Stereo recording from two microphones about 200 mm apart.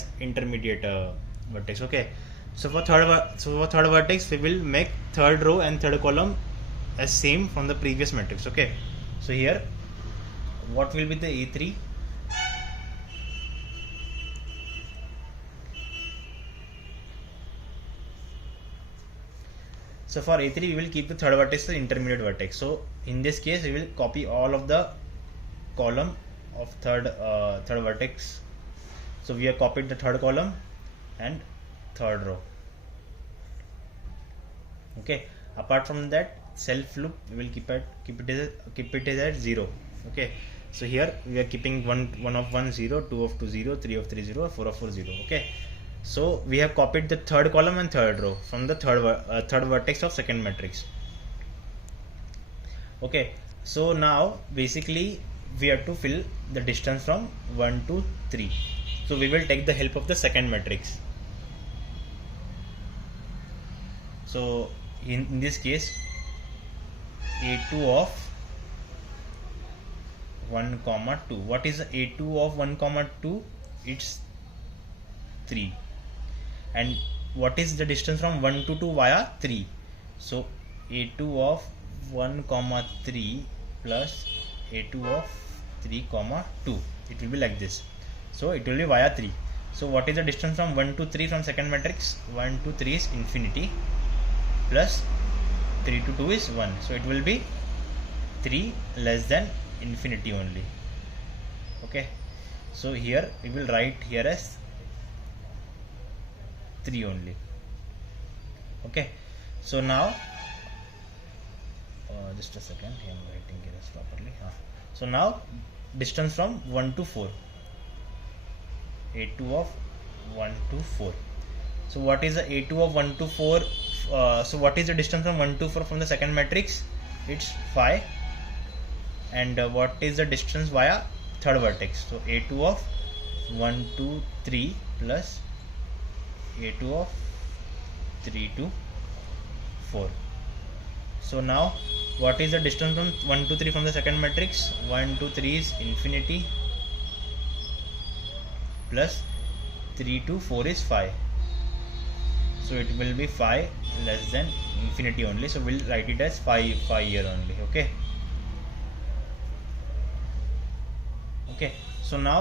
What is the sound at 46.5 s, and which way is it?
Speech, 55° right (ahead or behind).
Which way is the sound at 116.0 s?
55° right (ahead or behind).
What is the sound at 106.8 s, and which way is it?
Speech, 60° right (ahead or behind).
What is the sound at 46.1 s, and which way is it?
Speech, 55° right (ahead or behind).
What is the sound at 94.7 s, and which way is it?
Speech, 55° right (ahead or behind).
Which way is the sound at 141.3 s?
55° right (ahead or behind).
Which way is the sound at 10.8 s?
60° right (ahead or behind).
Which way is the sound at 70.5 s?
55° right (ahead or behind).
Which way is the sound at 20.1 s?
60° right (ahead or behind).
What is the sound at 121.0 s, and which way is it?
Speech, 65° right (ahead or behind).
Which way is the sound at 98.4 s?
60° right (ahead or behind).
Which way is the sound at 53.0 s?
60° right (ahead or behind).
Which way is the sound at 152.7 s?
60° right (ahead or behind).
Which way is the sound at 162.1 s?
60° right (ahead or behind).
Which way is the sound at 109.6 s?
60° right (ahead or behind).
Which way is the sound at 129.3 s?
60° right (ahead or behind).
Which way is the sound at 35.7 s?
60° right (ahead or behind).